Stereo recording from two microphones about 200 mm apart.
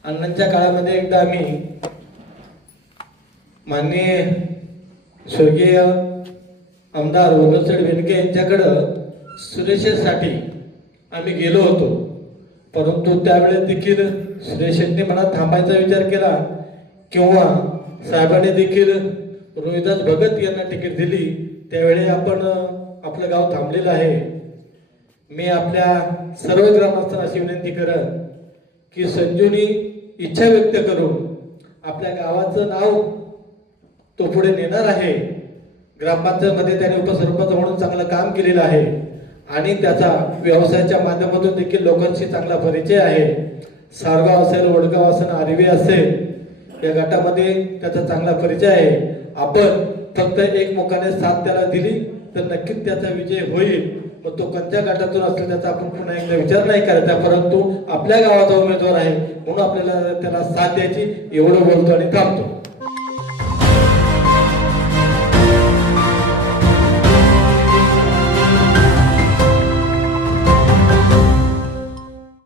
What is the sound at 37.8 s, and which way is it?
A man's voice, 55° left (ahead or behind).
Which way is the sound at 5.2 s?
55° left (ahead or behind).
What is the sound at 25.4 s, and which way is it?
A man's voice, 55° left (ahead or behind).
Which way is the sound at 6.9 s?
55° left (ahead or behind).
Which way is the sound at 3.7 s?
55° left (ahead or behind).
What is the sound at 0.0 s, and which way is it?
A man's voice, 55° left (ahead or behind).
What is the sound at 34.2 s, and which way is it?
A man's voice, 55° left (ahead or behind).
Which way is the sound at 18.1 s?
55° left (ahead or behind).